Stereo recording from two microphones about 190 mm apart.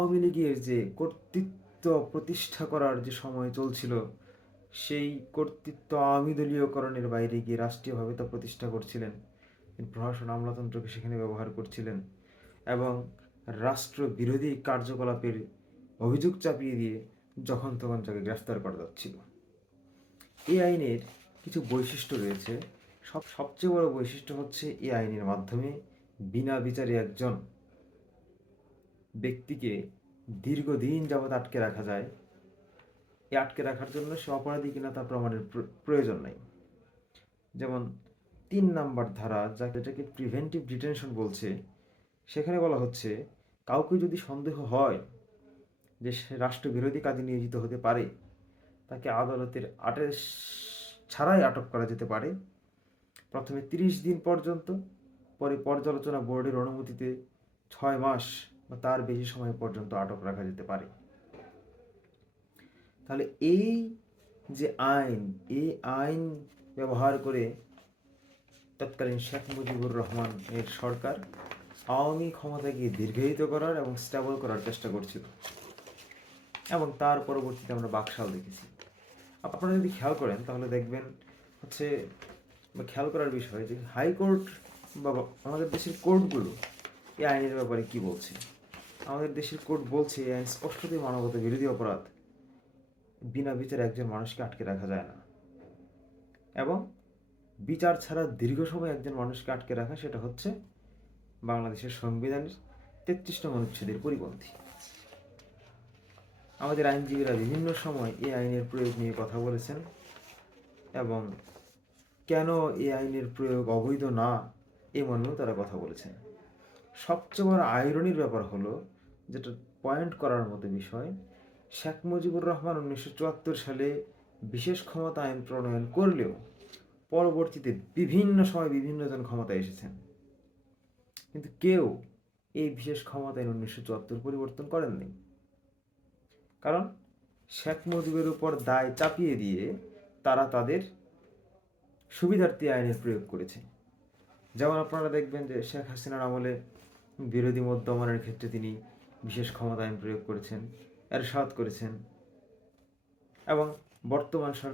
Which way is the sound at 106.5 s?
10° left (ahead or behind).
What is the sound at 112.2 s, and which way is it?
A man's voice, 10° left (ahead or behind).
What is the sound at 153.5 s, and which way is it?
Speech, 5° left (ahead or behind).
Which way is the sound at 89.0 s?
5° left (ahead or behind).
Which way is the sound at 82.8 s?
10° left (ahead or behind).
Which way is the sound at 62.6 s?
5° left (ahead or behind).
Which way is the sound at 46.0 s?
5° left (ahead or behind).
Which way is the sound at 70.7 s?
10° left (ahead or behind).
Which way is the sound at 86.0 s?
Centre (ahead or behind).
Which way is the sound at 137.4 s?
10° left (ahead or behind).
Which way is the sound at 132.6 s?
10° left (ahead or behind).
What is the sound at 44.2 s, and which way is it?
Speech, 10° left (ahead or behind).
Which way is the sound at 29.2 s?
10° left (ahead or behind).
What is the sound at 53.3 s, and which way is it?
Speech, 10° left (ahead or behind).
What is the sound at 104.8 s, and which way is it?
Music, 20° right (ahead or behind).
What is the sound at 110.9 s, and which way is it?
Speech, 5° left (ahead or behind).